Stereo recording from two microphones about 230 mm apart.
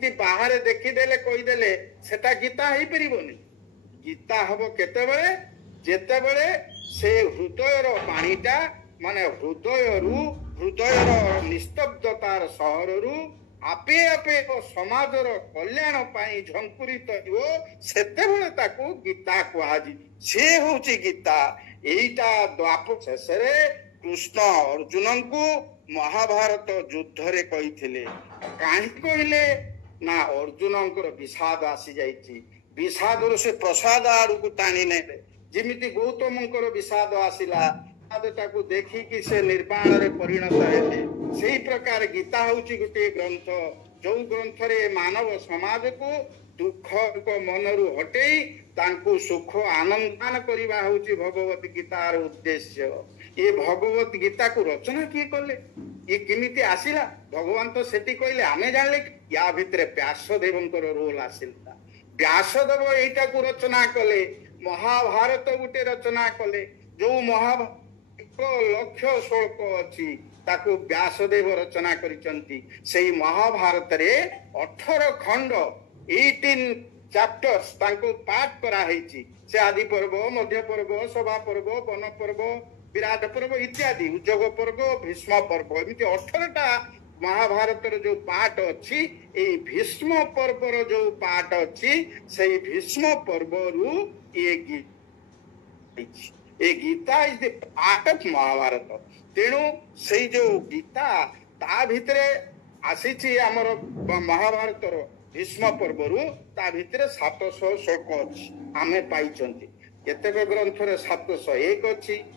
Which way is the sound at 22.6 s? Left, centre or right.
Left.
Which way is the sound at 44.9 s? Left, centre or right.
Left.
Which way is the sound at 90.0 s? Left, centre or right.
Left.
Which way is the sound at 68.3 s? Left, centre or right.
Left.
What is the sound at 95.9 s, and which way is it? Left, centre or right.
A man's voice, left.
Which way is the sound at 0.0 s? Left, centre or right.
Left.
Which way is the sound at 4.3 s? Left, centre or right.
Left.